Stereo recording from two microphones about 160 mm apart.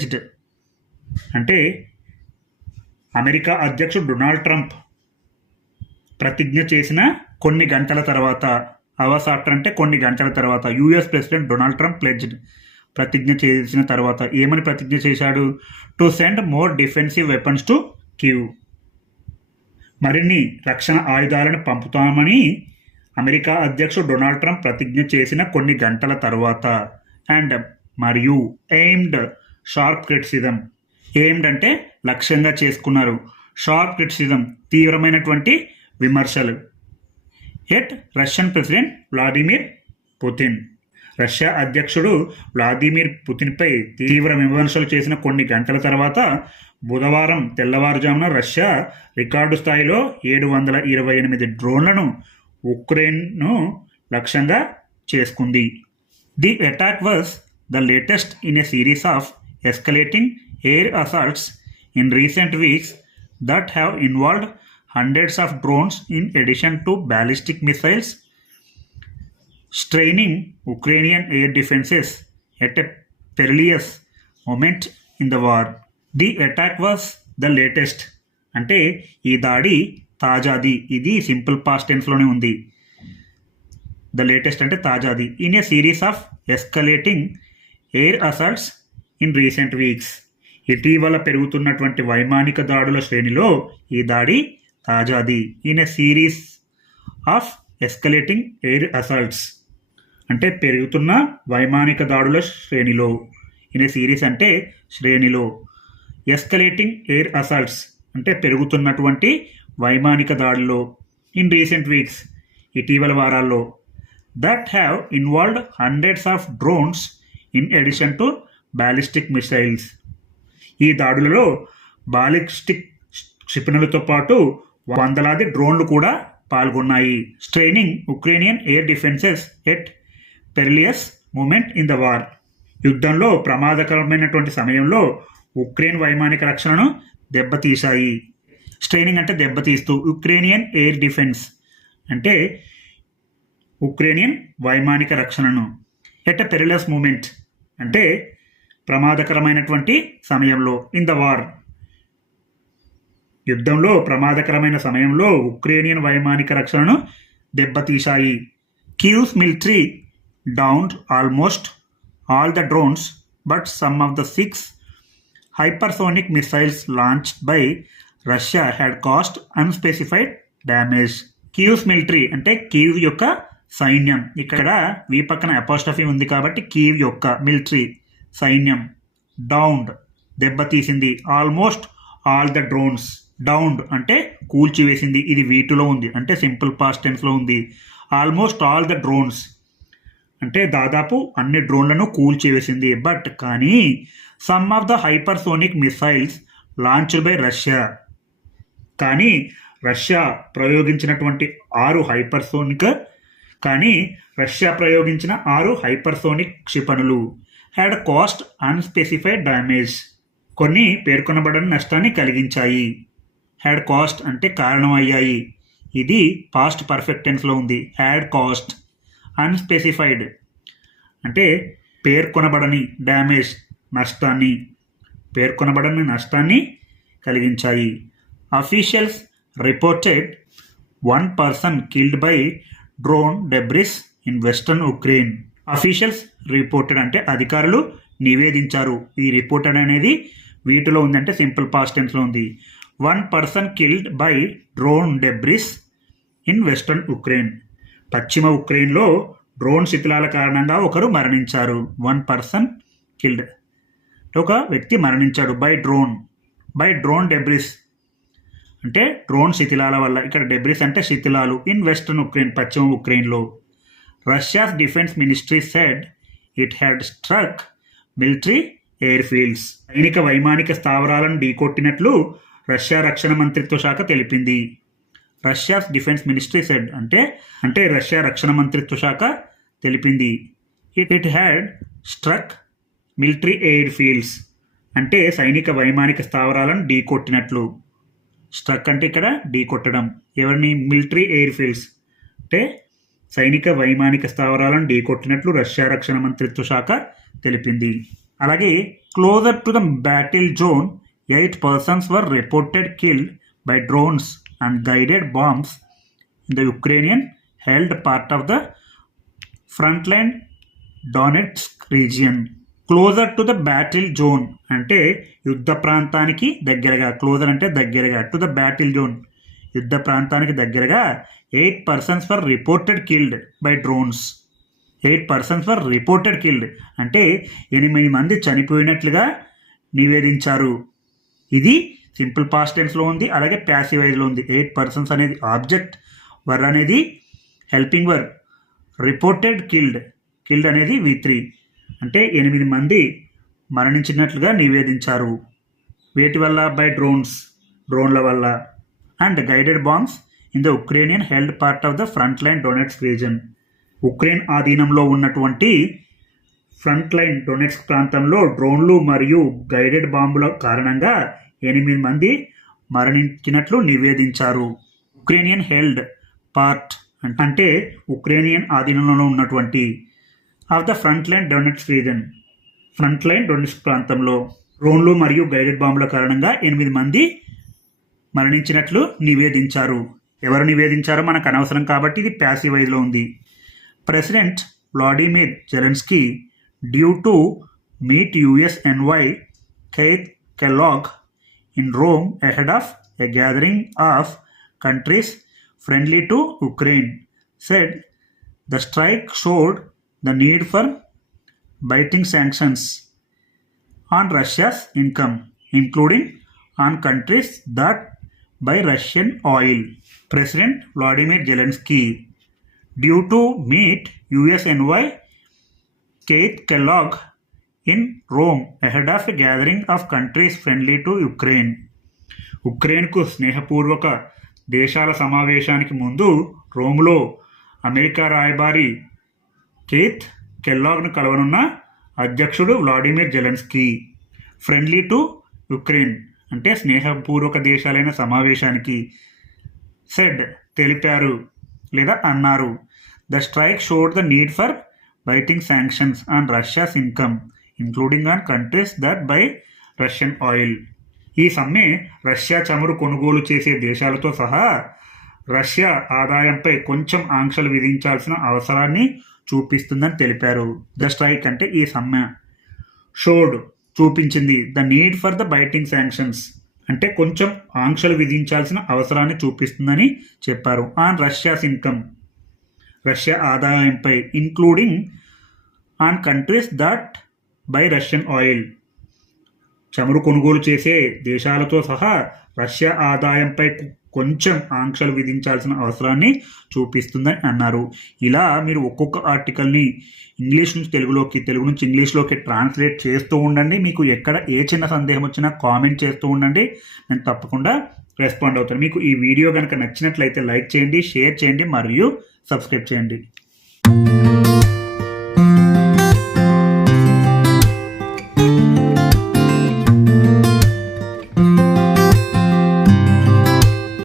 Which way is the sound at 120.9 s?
50° right (ahead or behind).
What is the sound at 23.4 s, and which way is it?
Speech, 45° right (ahead or behind).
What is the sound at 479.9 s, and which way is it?
Speech, 45° right (ahead or behind).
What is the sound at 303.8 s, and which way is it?
Speech, 35° right (ahead or behind).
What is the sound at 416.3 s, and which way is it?
Speech, 35° right (ahead or behind).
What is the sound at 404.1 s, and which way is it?
Speech, 30° right (ahead or behind).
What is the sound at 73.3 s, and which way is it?
Speech, 40° right (ahead or behind).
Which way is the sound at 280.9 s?
35° right (ahead or behind).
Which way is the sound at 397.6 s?
25° right (ahead or behind).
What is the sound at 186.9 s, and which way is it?
Speech, 35° right (ahead or behind).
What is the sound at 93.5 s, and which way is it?
Speech, 45° right (ahead or behind).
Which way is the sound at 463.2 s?
45° right (ahead or behind).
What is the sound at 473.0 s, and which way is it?
Speech, 45° right (ahead or behind).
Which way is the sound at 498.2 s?
50° right (ahead or behind).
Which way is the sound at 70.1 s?
40° right (ahead or behind).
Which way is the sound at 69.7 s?
35° right (ahead or behind).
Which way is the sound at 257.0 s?
35° right (ahead or behind).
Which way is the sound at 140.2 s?
40° right (ahead or behind).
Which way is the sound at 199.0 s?
55° right (ahead or behind).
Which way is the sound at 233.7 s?
35° right (ahead or behind).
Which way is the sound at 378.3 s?
35° right (ahead or behind).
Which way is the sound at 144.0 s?
55° right (ahead or behind).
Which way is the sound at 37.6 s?
40° right (ahead or behind).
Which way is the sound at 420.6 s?
35° right (ahead or behind).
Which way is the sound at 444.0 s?
35° right (ahead or behind).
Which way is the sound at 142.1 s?
50° right (ahead or behind).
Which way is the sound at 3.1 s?
40° right (ahead or behind).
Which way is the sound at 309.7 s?
30° right (ahead or behind).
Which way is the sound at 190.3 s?
50° right (ahead or behind).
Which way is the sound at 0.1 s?
40° right (ahead or behind).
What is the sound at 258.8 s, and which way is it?
Speech, 35° right (ahead or behind).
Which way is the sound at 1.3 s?
50° right (ahead or behind).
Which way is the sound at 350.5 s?
35° right (ahead or behind).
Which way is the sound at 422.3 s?
45° right (ahead or behind).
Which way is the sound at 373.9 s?
40° right (ahead or behind).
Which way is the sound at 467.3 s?
50° right (ahead or behind).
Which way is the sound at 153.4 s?
50° right (ahead or behind).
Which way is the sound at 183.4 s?
40° right (ahead or behind).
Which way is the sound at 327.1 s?
30° right (ahead or behind).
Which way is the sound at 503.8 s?
Centre (ahead or behind).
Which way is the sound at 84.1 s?
40° right (ahead or behind).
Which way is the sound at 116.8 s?
40° right (ahead or behind).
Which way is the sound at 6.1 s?
45° right (ahead or behind).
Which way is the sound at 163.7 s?
40° right (ahead or behind).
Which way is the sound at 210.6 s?
45° right (ahead or behind).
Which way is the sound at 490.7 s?
35° right (ahead or behind).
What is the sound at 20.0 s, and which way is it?
Speech, 45° right (ahead or behind).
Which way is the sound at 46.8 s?
50° right (ahead or behind).